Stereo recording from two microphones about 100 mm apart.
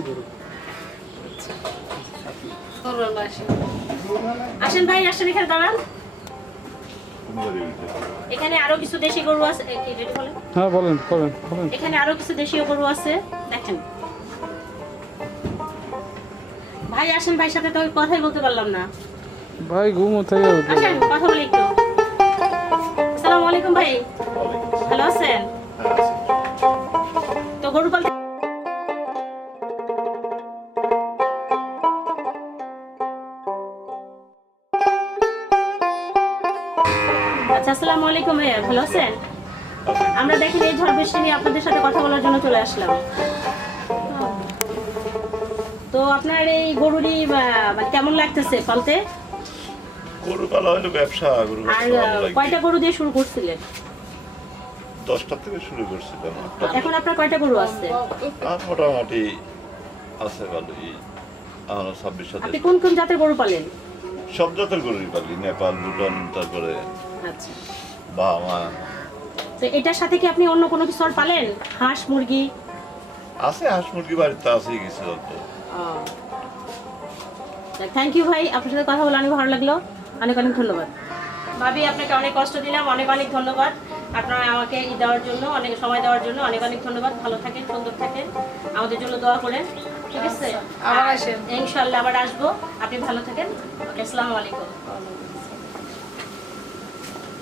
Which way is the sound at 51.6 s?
25° left (ahead or behind).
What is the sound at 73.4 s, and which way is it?
Speech, centre (ahead or behind).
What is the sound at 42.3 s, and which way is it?
A woman's voice, 20° left (ahead or behind).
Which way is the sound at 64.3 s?
Centre (ahead or behind).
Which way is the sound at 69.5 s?
30° left (ahead or behind).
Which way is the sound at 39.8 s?
Centre (ahead or behind).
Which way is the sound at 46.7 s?
25° left (ahead or behind).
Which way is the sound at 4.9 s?
15° left (ahead or behind).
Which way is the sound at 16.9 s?
30° left (ahead or behind).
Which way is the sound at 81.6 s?
5° right (ahead or behind).